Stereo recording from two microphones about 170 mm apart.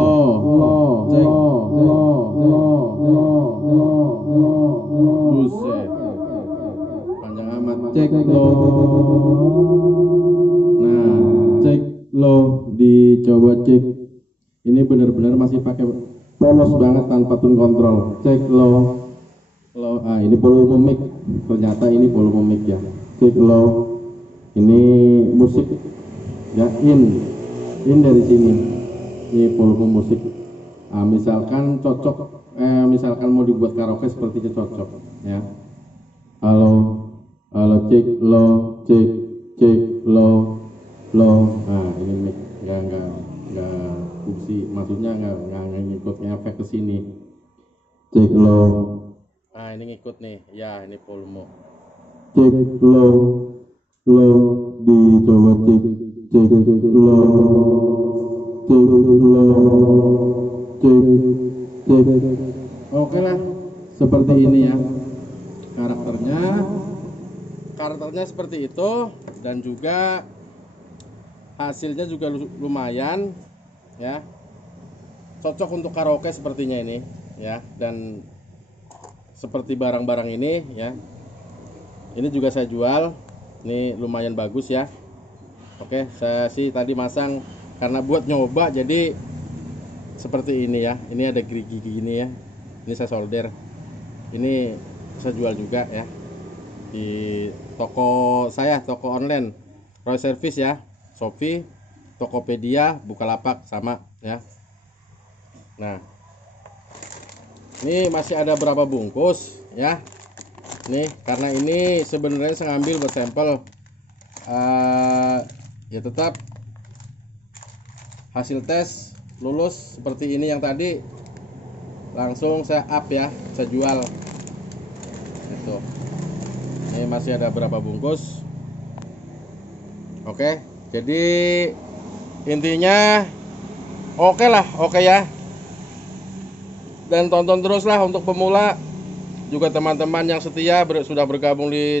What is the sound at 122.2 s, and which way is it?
Speech, 50° left (ahead or behind).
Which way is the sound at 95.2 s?
45° left (ahead or behind).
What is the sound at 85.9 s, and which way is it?
Speech, 40° left (ahead or behind).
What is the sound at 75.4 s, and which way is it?
Speech, 50° left (ahead or behind).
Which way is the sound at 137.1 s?
20° left (ahead or behind).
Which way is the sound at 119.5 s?
60° left (ahead or behind).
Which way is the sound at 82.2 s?
40° left (ahead or behind).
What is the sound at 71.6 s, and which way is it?
A man's voice, 35° left (ahead or behind).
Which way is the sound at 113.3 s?
55° left (ahead or behind).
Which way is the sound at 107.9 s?
50° left (ahead or behind).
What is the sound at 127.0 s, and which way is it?
Speech, 50° left (ahead or behind).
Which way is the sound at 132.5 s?
15° left (ahead or behind).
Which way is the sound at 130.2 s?
20° left (ahead or behind).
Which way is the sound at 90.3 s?
45° left (ahead or behind).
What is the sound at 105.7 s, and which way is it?
Speech, 55° left (ahead or behind).